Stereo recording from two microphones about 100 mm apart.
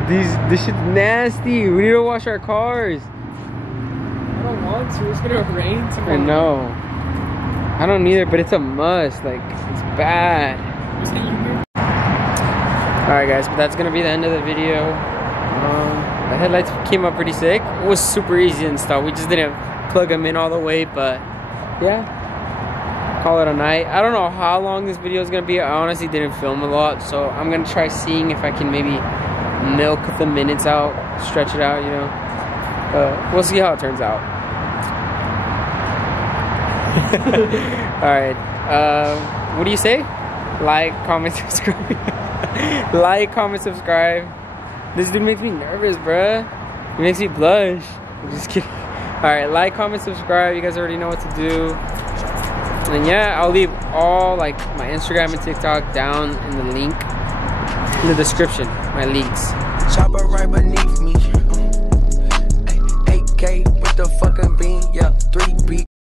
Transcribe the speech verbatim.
These, this shit's nasty. We need to wash our cars. I don't want to. It's gonna rain tomorrow. I know. I don't either, but it's a must. Like, it's bad. Alright guys, but that's gonna be the end of the video. Um, the headlights came up pretty sick. It was super easy and stuff. We just didn't plug them in all the way, but yeah, call it a night. I don't know how long this video is gonna be. I honestly didn't film a lot, so I'm gonna try seeing if I can maybe milk the minutes out, stretch it out, you know. Uh, we'll see how it turns out. Alright, uh, what do you say? Like, comment, subscribe. Like, comment, subscribe. This dude makes me nervous, bruh. He makes me blush. I'm just kidding. Alright, like, comment, subscribe. You guys already know what to do. And then yeah, I'll leave all like my Instagram and TikTok down in the link in the description. My links. Chopper right beneath me. eight K with the fucking beam, yeah, three B.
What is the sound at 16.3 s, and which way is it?
Speech, 15° left (ahead or behind).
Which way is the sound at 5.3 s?
20° right (ahead or behind).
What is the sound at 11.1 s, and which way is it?
Speech, 15° right (ahead or behind).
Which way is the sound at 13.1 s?
15° left (ahead or behind).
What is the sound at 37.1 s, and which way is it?
Speech, 15° left (ahead or behind).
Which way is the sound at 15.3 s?
15° right (ahead or behind).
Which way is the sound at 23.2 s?
15° left (ahead or behind).